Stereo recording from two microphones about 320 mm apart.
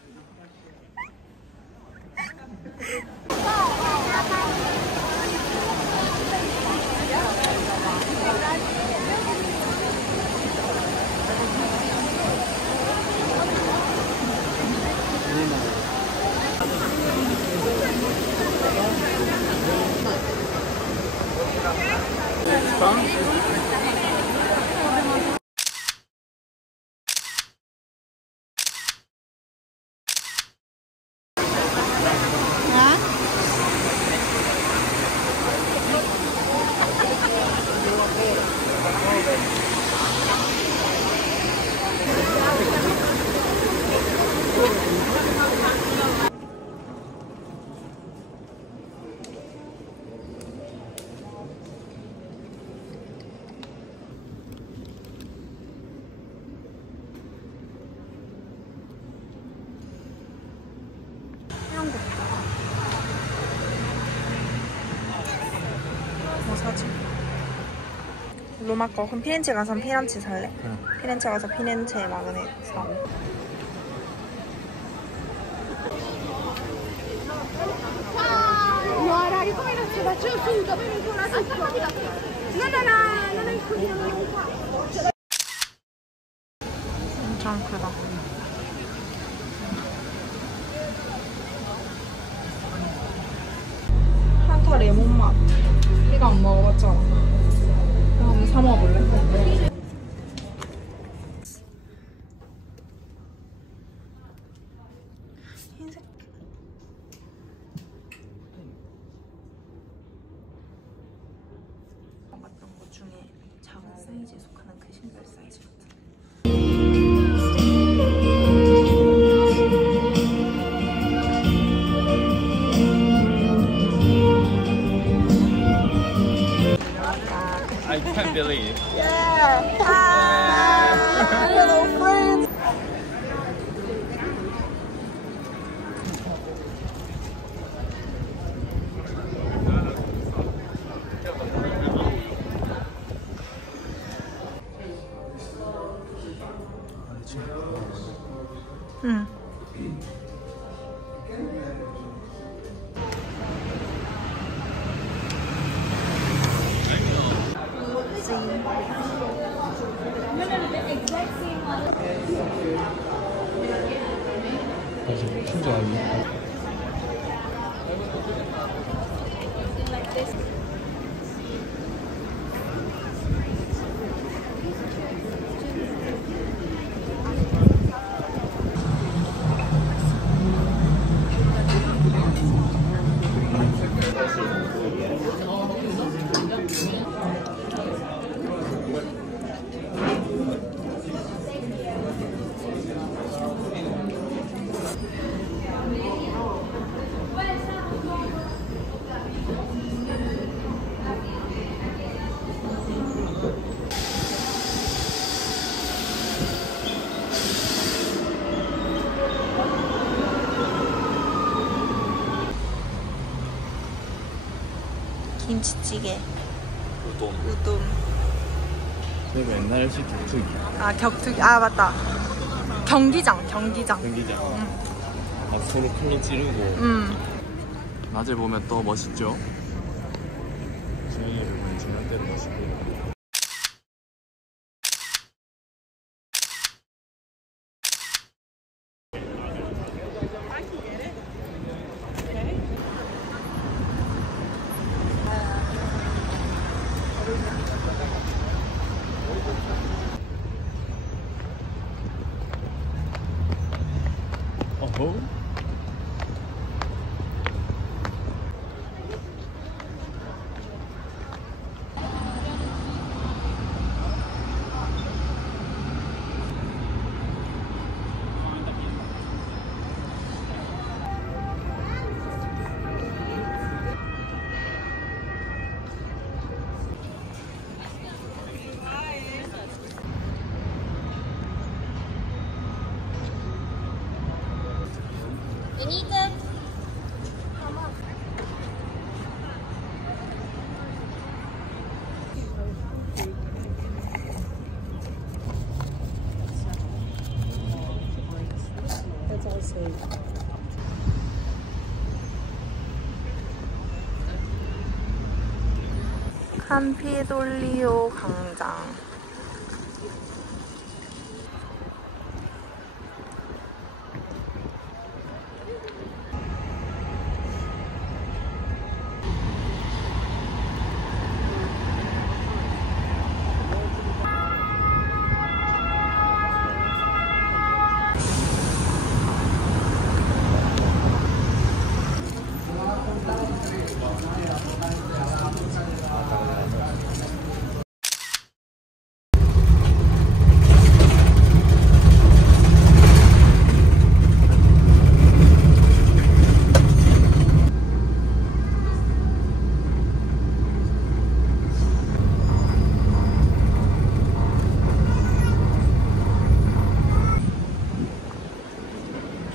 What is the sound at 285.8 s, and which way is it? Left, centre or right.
Vehicle, centre.